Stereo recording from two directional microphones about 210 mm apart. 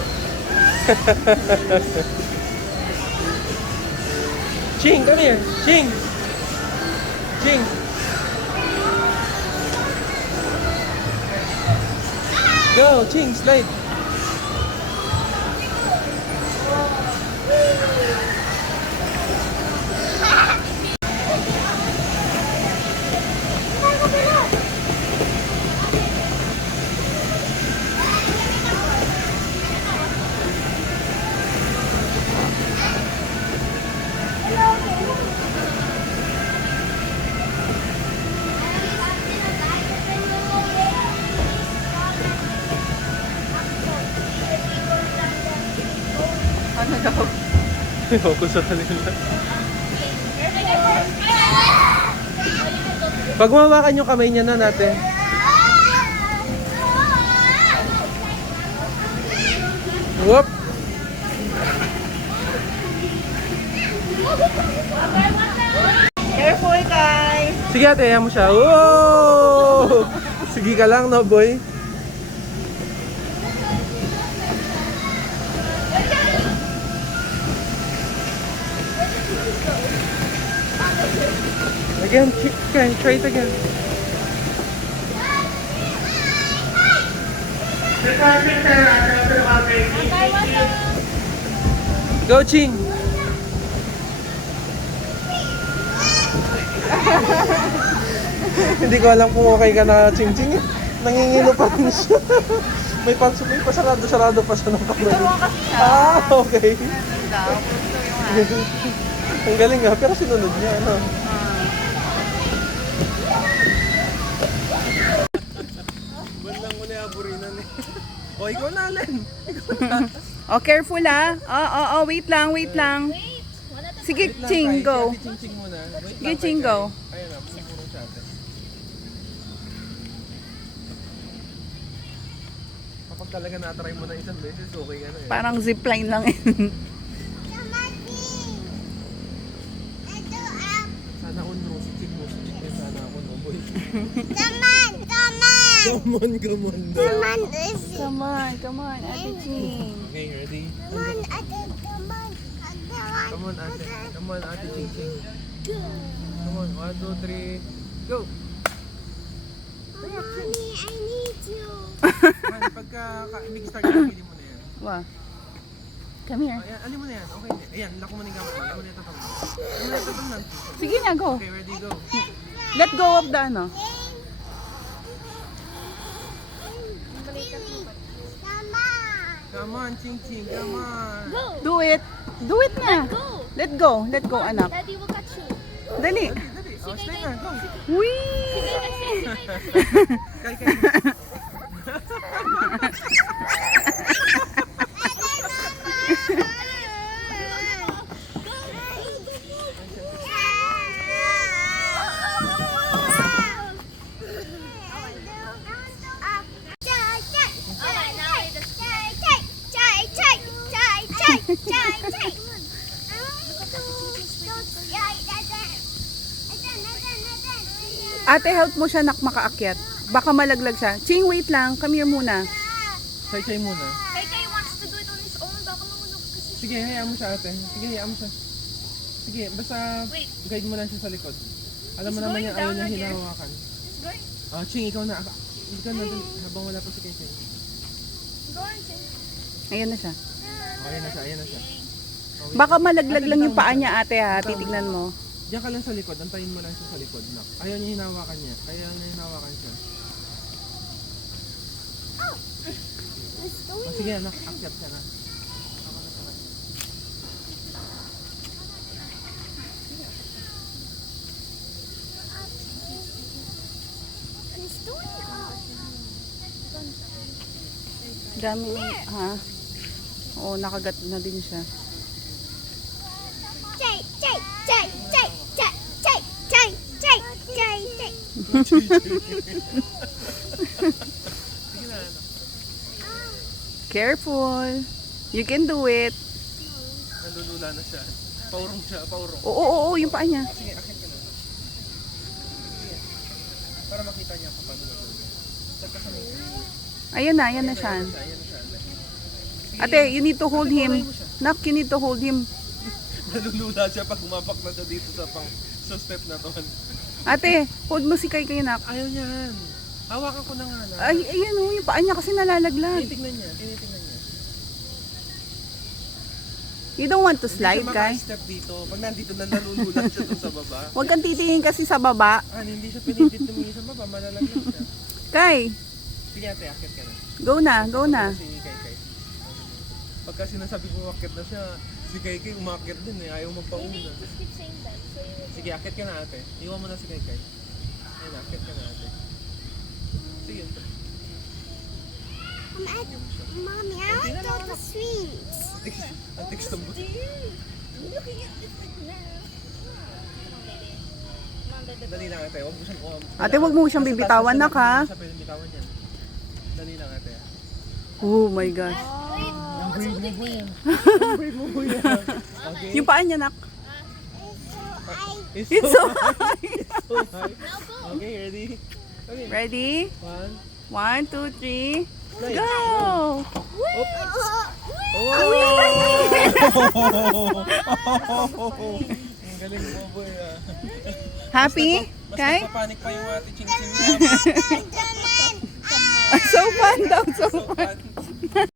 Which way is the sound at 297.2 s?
5° right (ahead or behind).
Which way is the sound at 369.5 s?
10° left (ahead or behind).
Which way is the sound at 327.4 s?
15° right (ahead or behind).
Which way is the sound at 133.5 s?
10° right (ahead or behind).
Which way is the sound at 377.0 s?
Centre (ahead or behind).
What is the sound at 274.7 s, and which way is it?
Children playing, 25° left (ahead or behind).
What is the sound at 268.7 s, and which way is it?
Speech, 15° left (ahead or behind).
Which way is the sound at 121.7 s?
5° right (ahead or behind).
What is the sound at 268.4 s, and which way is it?
Speech, 5° left (ahead or behind).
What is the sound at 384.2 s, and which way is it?
Speech, centre (ahead or behind).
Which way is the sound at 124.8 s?
10° right (ahead or behind).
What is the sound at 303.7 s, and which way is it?
Speech, 5° right (ahead or behind).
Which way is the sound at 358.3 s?
5° right (ahead or behind).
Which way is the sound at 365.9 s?
15° left (ahead or behind).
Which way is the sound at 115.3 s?
5° right (ahead or behind).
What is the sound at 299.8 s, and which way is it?
Speech, 5° right (ahead or behind).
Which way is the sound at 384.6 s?
15° right (ahead or behind).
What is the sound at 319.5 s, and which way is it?
Speech, 15° right (ahead or behind).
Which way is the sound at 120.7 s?
Centre (ahead or behind).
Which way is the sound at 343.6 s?
30° left (ahead or behind).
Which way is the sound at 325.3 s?
10° right (ahead or behind).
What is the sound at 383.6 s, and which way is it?
Children playing, 15° right (ahead or behind).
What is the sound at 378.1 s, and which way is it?
Speech, 15° right (ahead or behind).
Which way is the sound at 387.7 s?
Centre (ahead or behind).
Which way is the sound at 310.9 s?
5° right (ahead or behind).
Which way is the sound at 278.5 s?
15° right (ahead or behind).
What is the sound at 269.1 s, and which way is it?
Speech, centre (ahead or behind).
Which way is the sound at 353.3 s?
15° right (ahead or behind).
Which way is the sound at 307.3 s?
5° right (ahead or behind).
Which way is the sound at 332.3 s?
10° right (ahead or behind).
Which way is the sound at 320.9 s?
15° right (ahead or behind).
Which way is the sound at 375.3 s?
10° left (ahead or behind).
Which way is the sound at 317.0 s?
15° right (ahead or behind).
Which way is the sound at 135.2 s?
Centre (ahead or behind).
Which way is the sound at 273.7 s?
25° left (ahead or behind).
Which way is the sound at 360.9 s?
15° left (ahead or behind).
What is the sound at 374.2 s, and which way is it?
Baby cry, 15° left (ahead or behind).